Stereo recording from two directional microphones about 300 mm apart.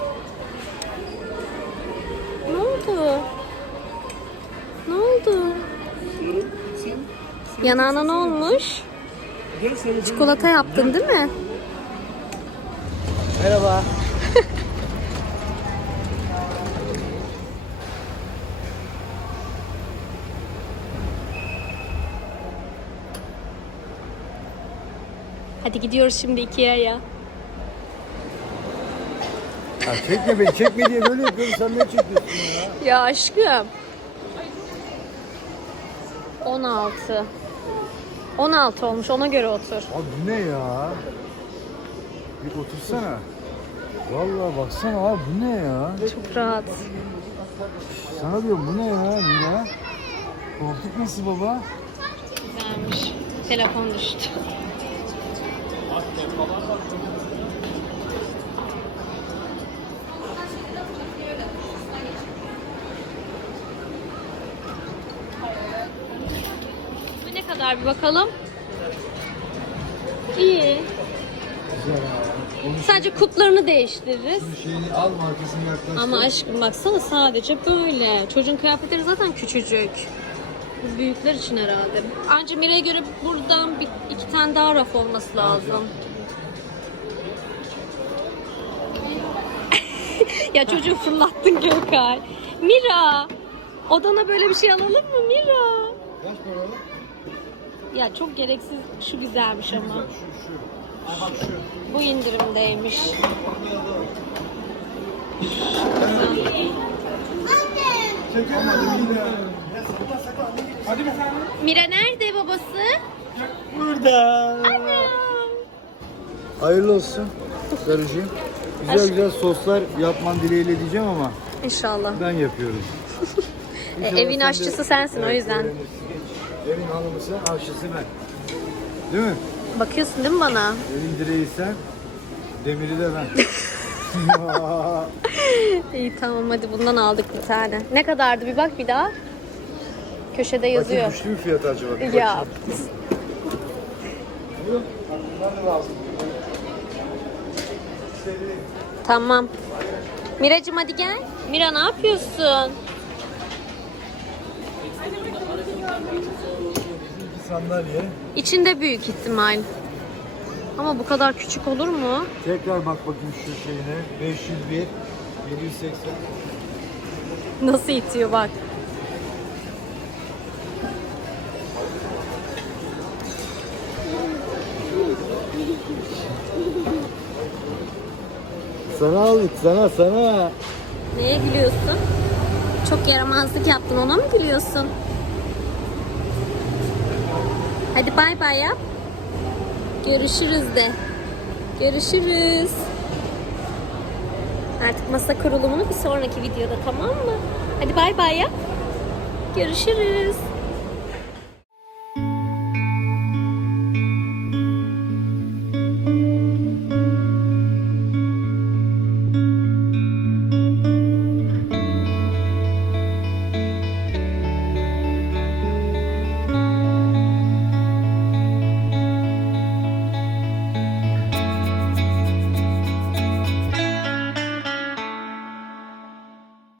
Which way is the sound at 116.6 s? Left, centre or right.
Centre.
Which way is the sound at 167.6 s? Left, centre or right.
Centre.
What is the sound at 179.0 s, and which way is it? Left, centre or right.
Speech, centre.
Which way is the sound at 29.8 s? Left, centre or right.
Centre.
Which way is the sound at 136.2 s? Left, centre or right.
Centre.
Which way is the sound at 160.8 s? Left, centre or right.
Centre.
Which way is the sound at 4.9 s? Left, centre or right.
Centre.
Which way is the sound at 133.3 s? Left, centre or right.
Centre.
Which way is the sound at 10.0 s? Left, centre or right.
Centre.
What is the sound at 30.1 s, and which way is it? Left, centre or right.
Speech, centre.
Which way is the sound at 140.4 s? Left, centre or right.
Centre.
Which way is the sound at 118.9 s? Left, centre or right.
Centre.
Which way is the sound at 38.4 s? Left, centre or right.
Centre.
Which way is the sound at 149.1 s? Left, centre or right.
Centre.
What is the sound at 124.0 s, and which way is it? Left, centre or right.
A woman's voice, centre.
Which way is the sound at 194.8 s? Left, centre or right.
Centre.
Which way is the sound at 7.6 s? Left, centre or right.
Centre.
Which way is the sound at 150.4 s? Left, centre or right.
Centre.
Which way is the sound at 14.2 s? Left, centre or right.
Centre.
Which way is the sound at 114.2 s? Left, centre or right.
Centre.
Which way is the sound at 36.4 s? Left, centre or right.
Centre.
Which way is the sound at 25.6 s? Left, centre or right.
Left.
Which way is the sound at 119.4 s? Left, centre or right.
Centre.